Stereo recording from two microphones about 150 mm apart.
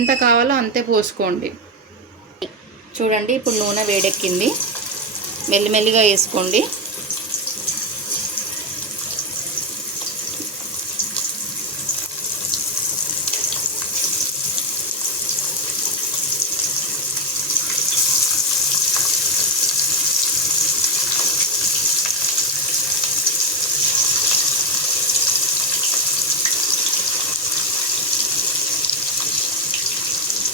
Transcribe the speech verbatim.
ఎంత కావాలో అంతే పోసుకోండి. చూడండి ఇప్పుడు నూనె వేడెక్కింది, మెల్లిమెల్లిగా వేసుకోండి.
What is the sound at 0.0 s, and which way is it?
Speech, 70° right (ahead or behind).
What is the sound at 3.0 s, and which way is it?
Speech, 55° right (ahead or behind).